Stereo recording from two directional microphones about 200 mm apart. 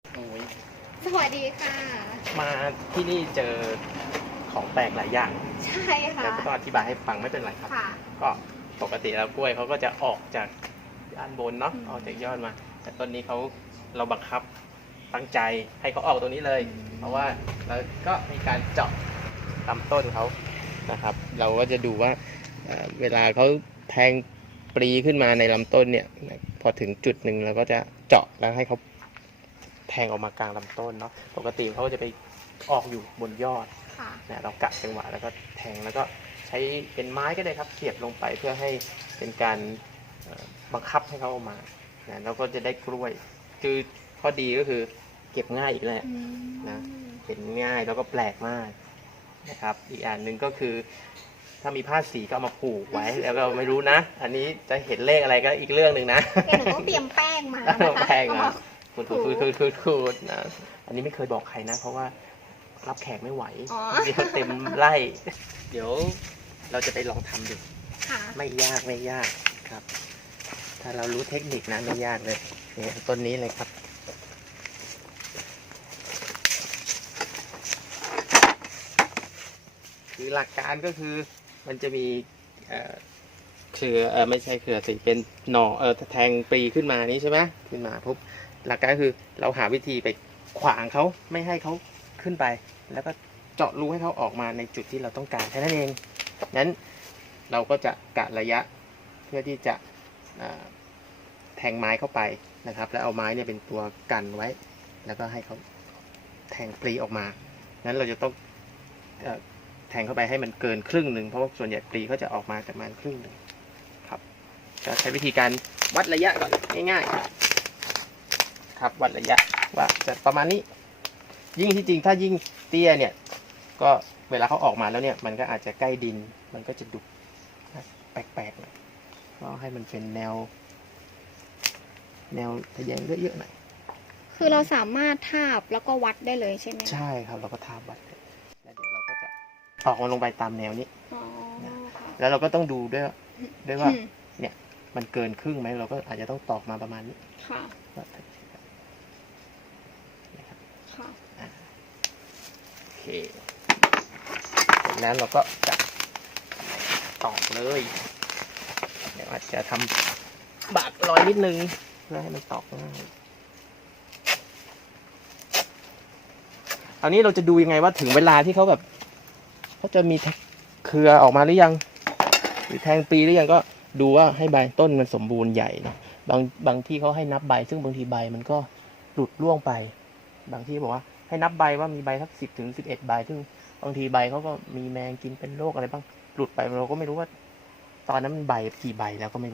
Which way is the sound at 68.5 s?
5° left (ahead or behind).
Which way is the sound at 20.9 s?
30° right (ahead or behind).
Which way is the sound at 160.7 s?
5° left (ahead or behind).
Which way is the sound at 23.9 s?
45° right (ahead or behind).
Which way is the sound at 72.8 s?
5° left (ahead or behind).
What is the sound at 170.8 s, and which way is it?
Speech, 20° right (ahead or behind).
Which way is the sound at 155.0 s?
10° right (ahead or behind).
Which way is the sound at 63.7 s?
10° left (ahead or behind).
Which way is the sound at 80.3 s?
10° right (ahead or behind).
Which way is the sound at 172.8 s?
10° right (ahead or behind).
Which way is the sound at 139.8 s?
10° right (ahead or behind).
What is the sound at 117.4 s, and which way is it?
Crumpling, 15° right (ahead or behind).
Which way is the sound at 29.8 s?
30° right (ahead or behind).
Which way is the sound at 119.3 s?
5° left (ahead or behind).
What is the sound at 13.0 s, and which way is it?
Speech, centre (ahead or behind).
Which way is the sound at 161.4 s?
Centre (ahead or behind).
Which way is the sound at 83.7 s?
25° right (ahead or behind).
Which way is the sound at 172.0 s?
10° left (ahead or behind).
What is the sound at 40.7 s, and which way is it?
Speech, 15° right (ahead or behind).